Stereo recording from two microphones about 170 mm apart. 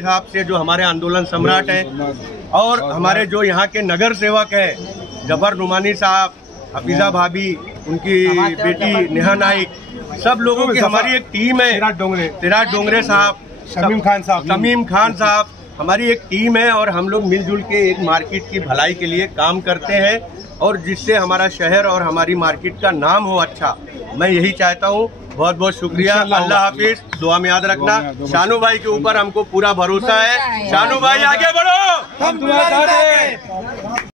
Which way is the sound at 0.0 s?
10° right (ahead or behind).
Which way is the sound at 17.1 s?
15° right (ahead or behind).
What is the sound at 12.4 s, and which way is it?
A man's voice, 10° right (ahead or behind).